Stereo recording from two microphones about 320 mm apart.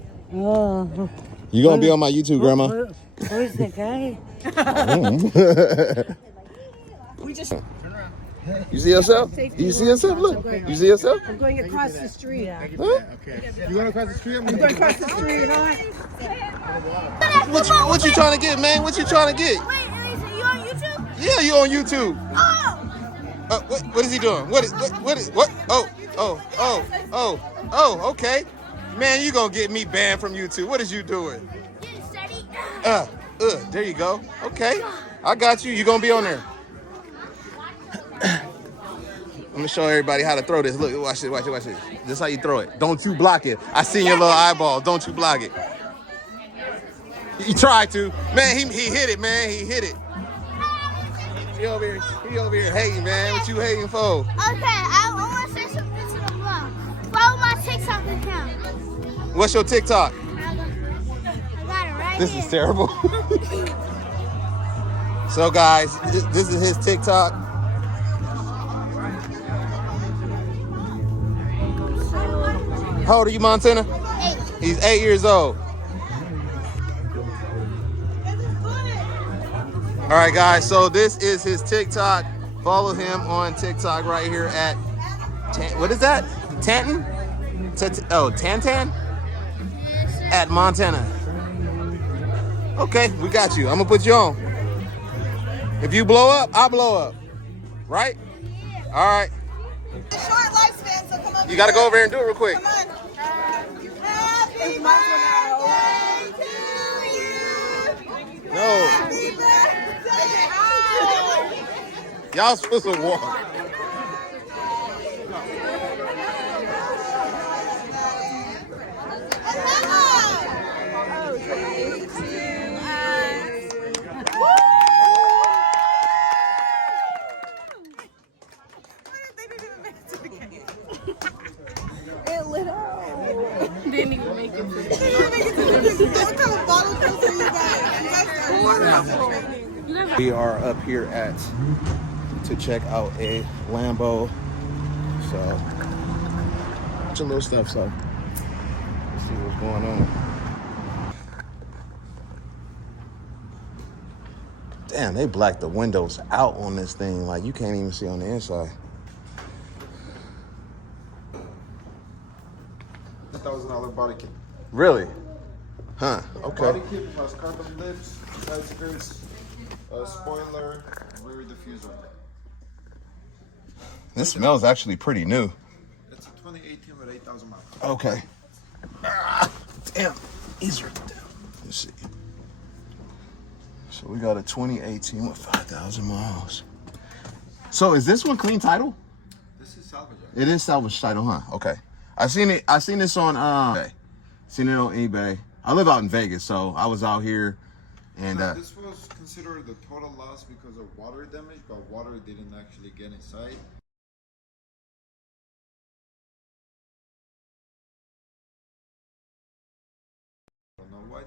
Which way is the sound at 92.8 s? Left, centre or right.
Centre.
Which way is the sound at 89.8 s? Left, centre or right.
Left.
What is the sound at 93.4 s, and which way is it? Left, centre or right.
Speech, centre.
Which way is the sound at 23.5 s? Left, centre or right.
Centre.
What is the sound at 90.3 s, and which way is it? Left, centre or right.
Speech, centre.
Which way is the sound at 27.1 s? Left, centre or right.
Centre.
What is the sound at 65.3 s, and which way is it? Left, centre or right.
Speech, centre.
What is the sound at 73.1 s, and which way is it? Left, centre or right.
Speech, centre.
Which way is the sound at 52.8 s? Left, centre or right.
Centre.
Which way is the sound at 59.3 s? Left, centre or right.
Centre.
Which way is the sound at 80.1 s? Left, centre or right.
Centre.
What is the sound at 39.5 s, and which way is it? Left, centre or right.
Speech, centre.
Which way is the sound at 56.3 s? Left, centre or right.
Centre.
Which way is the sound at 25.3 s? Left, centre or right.
Centre.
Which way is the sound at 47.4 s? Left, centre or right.
Centre.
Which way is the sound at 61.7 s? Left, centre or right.
Centre.